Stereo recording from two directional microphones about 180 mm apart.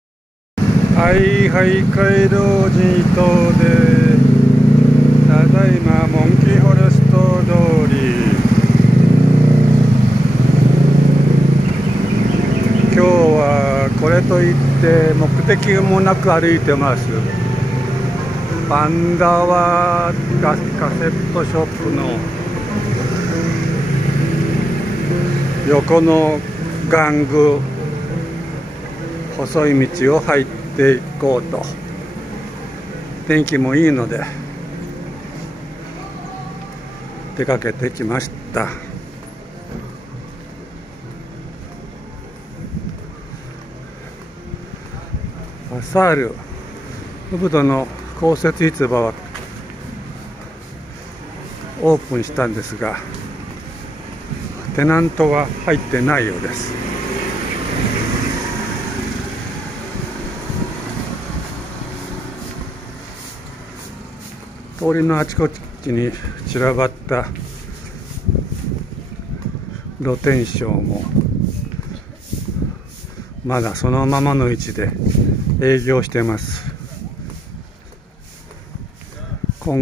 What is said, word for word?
はいはい、街道寺島でただいまモンキーフォレスト通り。今日はこれといって目的もなく歩いてます。パンダワカセットショップの横の玩具、細い道を入っていこうと。天気もいいので出かけてきました。アサールウブドの公設市場はオープンしたんですが、テナントは入ってないようです。通りのあちこちに散らばった露天商もまだそのままの位置で営業してます。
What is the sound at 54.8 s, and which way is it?
Speech, 15° left (ahead or behind).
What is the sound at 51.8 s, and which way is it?
Speech, 10° left (ahead or behind).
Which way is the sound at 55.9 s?
10° left (ahead or behind).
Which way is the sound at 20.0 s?
10° left (ahead or behind).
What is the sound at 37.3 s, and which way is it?
Speech, 20° left (ahead or behind).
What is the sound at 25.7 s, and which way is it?
Speech, 15° left (ahead or behind).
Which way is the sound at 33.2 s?
10° left (ahead or behind).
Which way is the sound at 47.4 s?
15° left (ahead or behind).